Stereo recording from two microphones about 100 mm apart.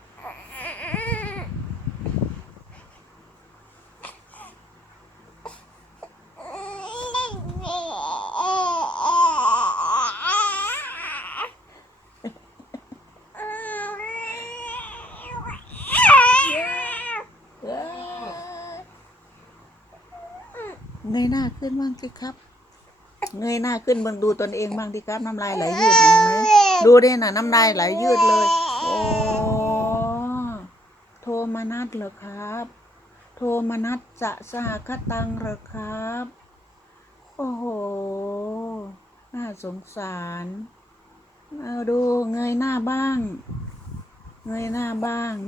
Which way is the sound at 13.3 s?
15° left (ahead or behind).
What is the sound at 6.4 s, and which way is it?
Baby cry, 10° left (ahead or behind).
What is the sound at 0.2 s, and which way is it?
Baby cry, 15° left (ahead or behind).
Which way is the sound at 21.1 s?
45° left (ahead or behind).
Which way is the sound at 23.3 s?
35° left (ahead or behind).